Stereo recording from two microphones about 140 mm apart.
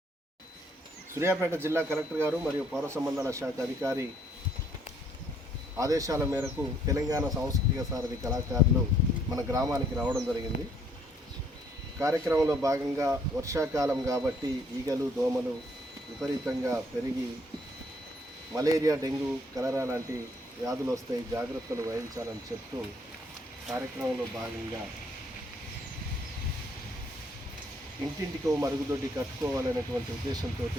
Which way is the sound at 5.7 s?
25° right (ahead or behind).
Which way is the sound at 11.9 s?
20° right (ahead or behind).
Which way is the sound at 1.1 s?
20° right (ahead or behind).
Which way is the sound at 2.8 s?
20° right (ahead or behind).